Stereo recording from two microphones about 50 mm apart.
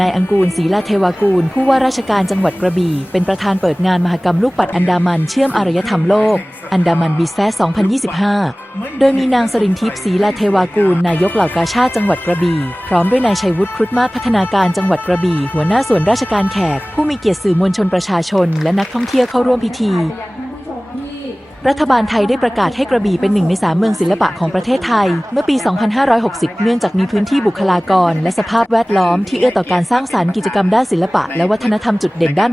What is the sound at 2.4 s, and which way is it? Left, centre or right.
Speech, right.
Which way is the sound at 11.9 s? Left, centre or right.
Left.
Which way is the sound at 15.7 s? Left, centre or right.
Centre.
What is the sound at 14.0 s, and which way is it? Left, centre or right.
Speech, centre.